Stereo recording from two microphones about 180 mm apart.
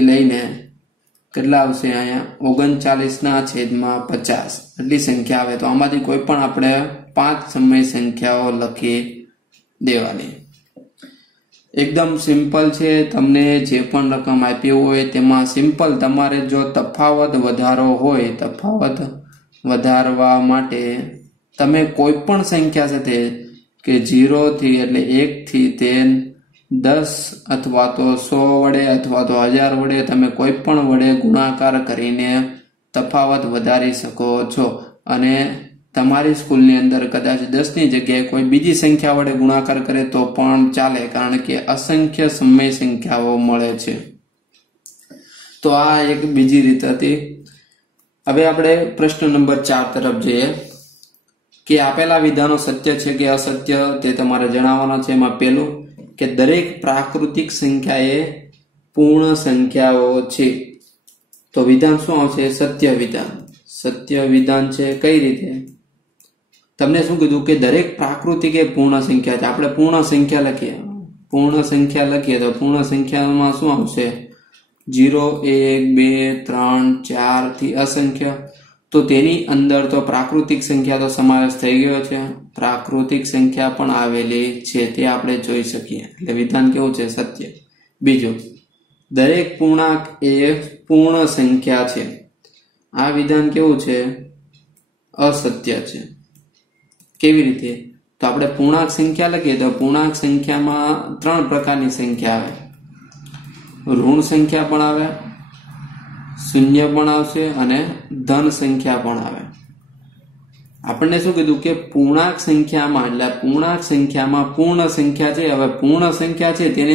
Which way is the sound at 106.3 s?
35° left (ahead or behind).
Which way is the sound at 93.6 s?
40° left (ahead or behind).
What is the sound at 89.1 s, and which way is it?
Speech, 40° left (ahead or behind).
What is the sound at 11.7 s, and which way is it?
Mantra, 40° left (ahead or behind).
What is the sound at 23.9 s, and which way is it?
A man's voice, 50° left (ahead or behind).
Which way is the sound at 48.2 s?
40° left (ahead or behind).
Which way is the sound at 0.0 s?
45° left (ahead or behind).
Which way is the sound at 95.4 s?
40° left (ahead or behind).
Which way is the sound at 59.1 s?
45° left (ahead or behind).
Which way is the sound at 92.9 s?
45° left (ahead or behind).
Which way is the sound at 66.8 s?
40° left (ahead or behind).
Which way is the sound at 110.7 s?
35° left (ahead or behind).